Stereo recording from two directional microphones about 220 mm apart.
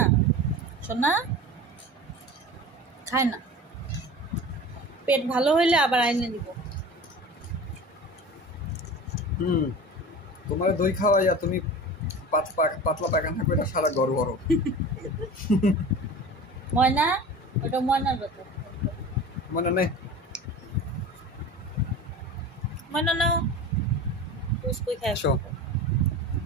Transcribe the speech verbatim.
সোনা খায় না, পেট ভালো হইলে আবার আইনে দিব। হুম তোমার দই খাওয়াইয়া তুমি পাতলা পায়খানা করে সারা ঘর ভরো। ময়না ওটা ময়নার কথা, ময়না নেই, ময়না নাও।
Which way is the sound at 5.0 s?
5° right (ahead or behind).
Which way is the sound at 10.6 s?
40° left (ahead or behind).